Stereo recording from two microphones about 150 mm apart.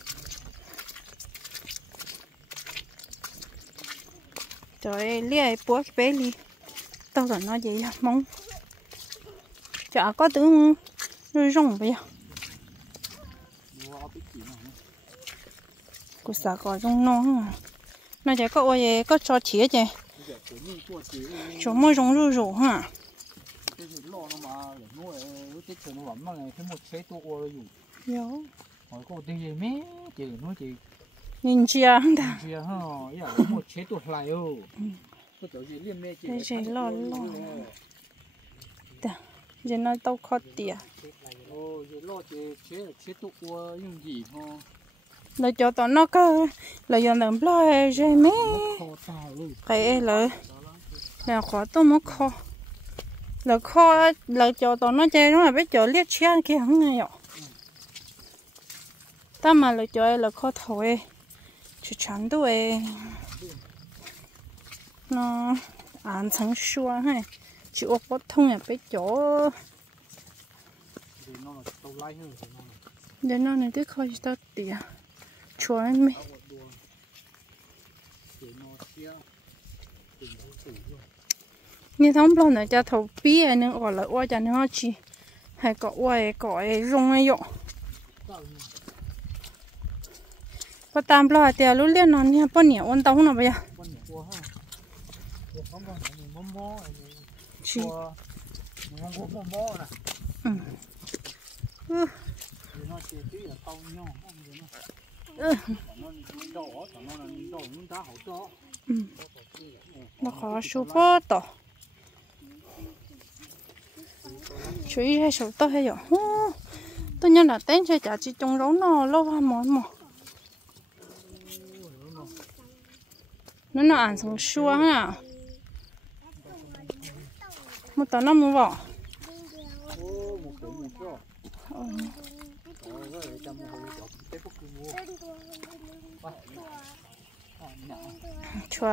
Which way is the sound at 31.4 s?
25° right (ahead or behind).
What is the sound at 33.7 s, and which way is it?
Speech, 50° left (ahead or behind).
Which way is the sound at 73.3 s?
20° right (ahead or behind).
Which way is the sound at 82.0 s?
5° left (ahead or behind).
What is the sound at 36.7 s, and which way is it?
Speech, 10° right (ahead or behind).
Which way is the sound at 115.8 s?
Centre (ahead or behind).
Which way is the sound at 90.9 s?
15° right (ahead or behind).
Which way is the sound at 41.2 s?
50° left (ahead or behind).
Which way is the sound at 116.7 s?
Centre (ahead or behind).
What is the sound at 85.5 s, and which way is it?
Speech, 15° right (ahead or behind).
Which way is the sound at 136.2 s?
5° right (ahead or behind).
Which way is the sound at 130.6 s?
Centre (ahead or behind).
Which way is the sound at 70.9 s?
5° left (ahead or behind).